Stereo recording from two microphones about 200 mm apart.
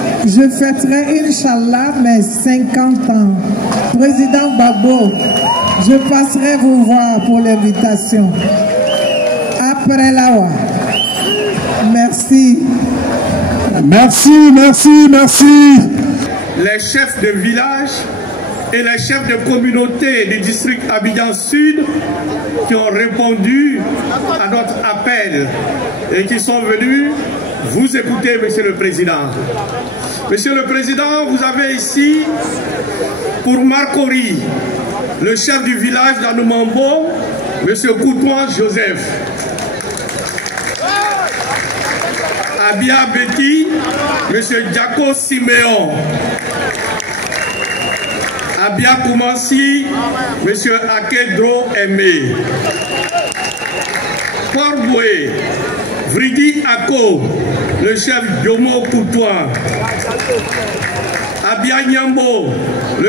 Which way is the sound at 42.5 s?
60° left (ahead or behind).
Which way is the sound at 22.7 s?
60° left (ahead or behind).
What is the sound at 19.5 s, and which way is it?
A man's voice, 60° left (ahead or behind).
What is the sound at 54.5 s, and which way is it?
A man's voice, 60° left (ahead or behind).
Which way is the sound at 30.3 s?
60° left (ahead or behind).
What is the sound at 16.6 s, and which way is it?
A man's voice, 60° left (ahead or behind).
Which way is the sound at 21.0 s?
55° left (ahead or behind).